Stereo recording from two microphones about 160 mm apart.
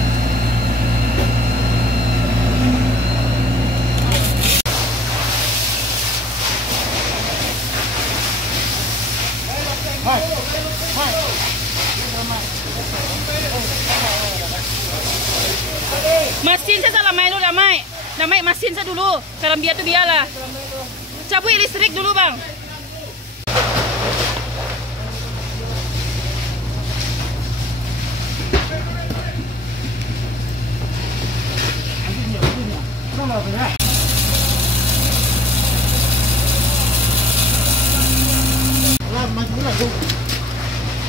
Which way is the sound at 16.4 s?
50° right (ahead or behind).